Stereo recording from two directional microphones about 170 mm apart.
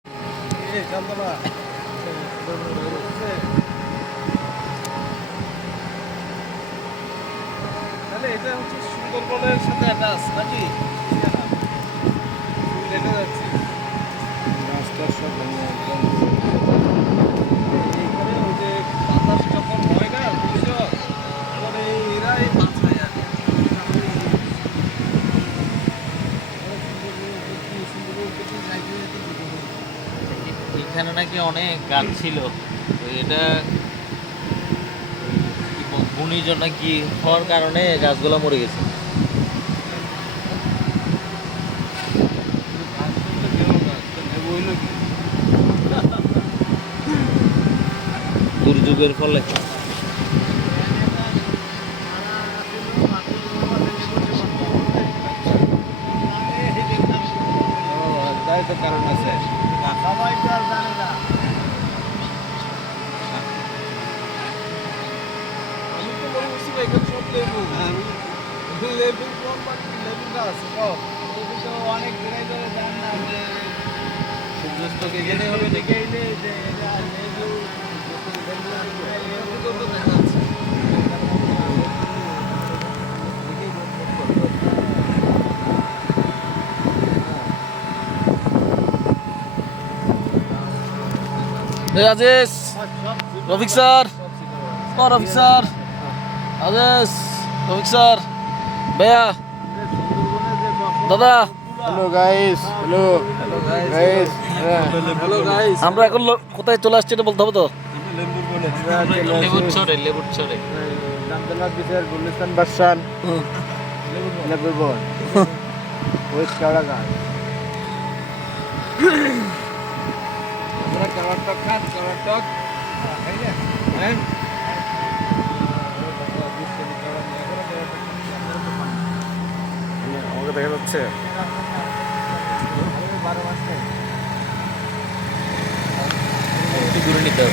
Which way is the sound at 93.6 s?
Centre (ahead or behind).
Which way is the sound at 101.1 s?
5° right (ahead or behind).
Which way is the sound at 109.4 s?
60° right (ahead or behind).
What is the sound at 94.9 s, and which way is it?
Speech, 15° left (ahead or behind).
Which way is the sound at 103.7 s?
10° left (ahead or behind).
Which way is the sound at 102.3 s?
25° right (ahead or behind).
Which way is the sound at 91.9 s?
Centre (ahead or behind).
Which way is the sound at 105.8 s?
10° right (ahead or behind).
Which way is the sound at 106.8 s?
25° right (ahead or behind).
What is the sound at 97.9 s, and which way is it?
Speech, 5° left (ahead or behind).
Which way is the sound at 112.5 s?
Centre (ahead or behind).